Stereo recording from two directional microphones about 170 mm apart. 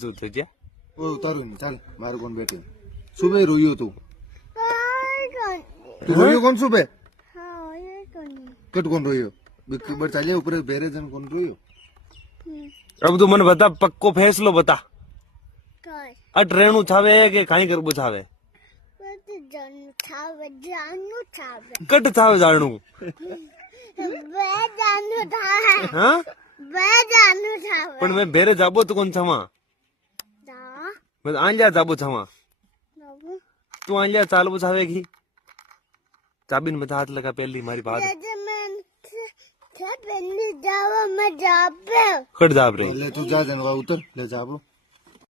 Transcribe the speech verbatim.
શું થયું ત્યાં? ઓ તારું ચાલ મારું કોણ બેઠું સુબે રોયો તું તું રોયો કોણ સુબે કટ કોણ રોયો ખબર ચાલે ઉપર બેરે જન કોણ રોયો अब तू मन बता पक्को फैसलो बता अट रेणु छावे के काई करबो छावे छावे जानू छावे कट छावे जानू बे जानू छावे हां बे जानू छावे पण मैं बेरे जाबो तो कोण छमा दा मैं आंजा जाबो छमा तू आंजा चालबो छावे की चाबीन में हाथ लगा पहली मारी बात कट जाब रे ले तू जा जनवा उतर ले जाबो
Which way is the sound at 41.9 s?
30° left (ahead or behind).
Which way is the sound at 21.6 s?
35° left (ahead or behind).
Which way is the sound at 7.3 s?
15° left (ahead or behind).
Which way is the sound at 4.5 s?
20° left (ahead or behind).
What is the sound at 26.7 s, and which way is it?
A child's voice, 15° left (ahead or behind).